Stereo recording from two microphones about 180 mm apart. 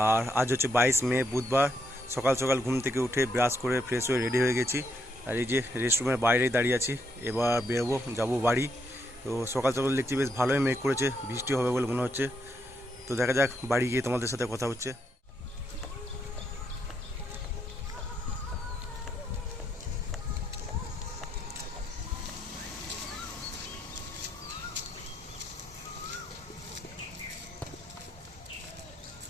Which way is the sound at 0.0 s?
15° right (ahead or behind).